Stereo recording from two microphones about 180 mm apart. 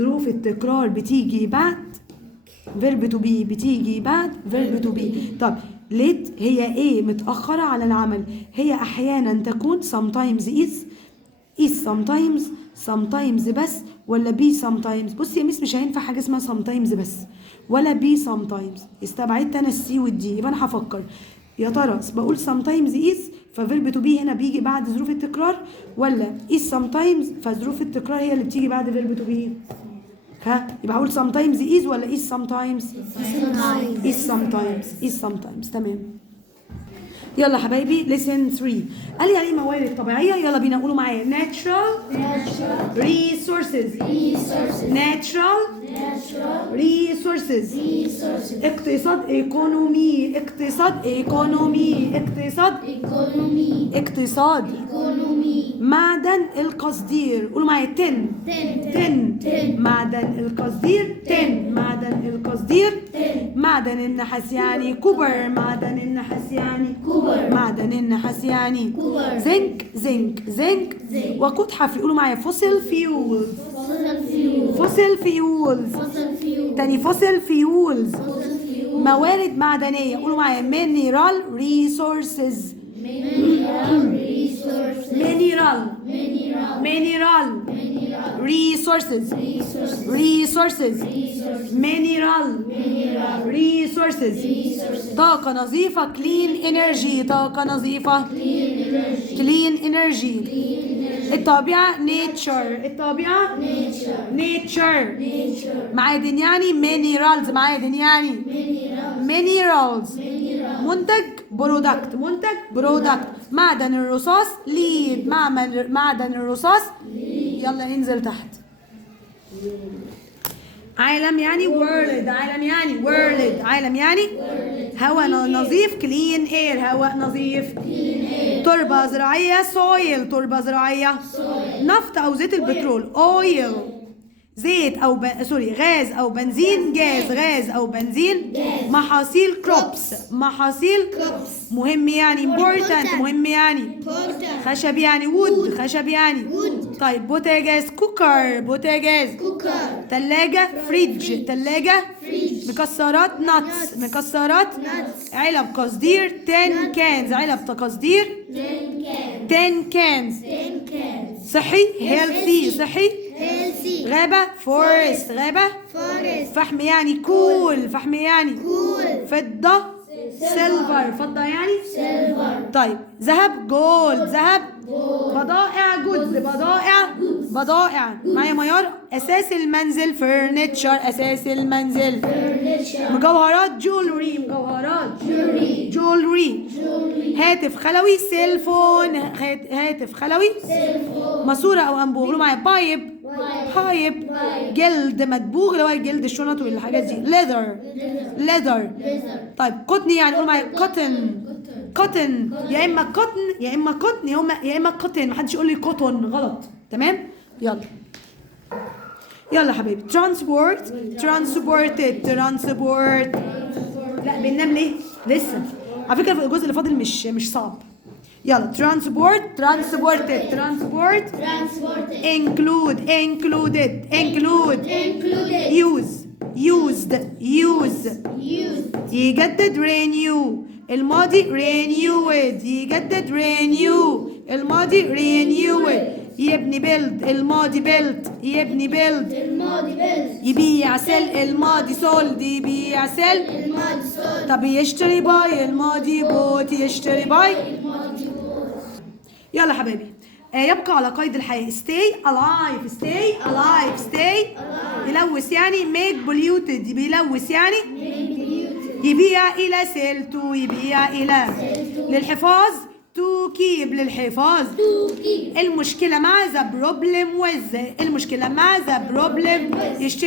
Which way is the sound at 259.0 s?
50° left (ahead or behind).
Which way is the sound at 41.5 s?
50° left (ahead or behind).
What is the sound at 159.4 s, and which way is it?
A woman's voice, 35° left (ahead or behind).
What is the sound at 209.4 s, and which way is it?
A woman's voice, 40° left (ahead or behind).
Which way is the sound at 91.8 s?
45° left (ahead or behind).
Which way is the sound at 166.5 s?
35° left (ahead or behind).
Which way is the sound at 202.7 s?
40° left (ahead or behind).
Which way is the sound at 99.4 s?
25° left (ahead or behind).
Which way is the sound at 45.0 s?
50° left (ahead or behind).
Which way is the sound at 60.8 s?
50° left (ahead or behind).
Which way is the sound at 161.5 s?
40° left (ahead or behind).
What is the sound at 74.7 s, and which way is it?
A woman's voice, 45° left (ahead or behind).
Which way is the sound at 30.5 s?
30° left (ahead or behind).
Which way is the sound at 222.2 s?
40° left (ahead or behind).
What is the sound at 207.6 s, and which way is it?
A man's voice, 25° left (ahead or behind).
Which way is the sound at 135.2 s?
50° left (ahead or behind).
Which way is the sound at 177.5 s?
30° left (ahead or behind).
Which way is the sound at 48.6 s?
50° left (ahead or behind).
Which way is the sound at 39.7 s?
45° left (ahead or behind).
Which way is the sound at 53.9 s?
25° left (ahead or behind).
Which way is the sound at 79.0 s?
25° left (ahead or behind).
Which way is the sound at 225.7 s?
45° left (ahead or behind).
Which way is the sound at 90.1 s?
25° left (ahead or behind).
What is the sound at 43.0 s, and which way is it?
A woman's voice, 45° left (ahead or behind).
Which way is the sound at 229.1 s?
35° left (ahead or behind).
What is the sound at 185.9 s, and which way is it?
A man's voice, 60° left (ahead or behind).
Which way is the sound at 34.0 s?
45° left (ahead or behind).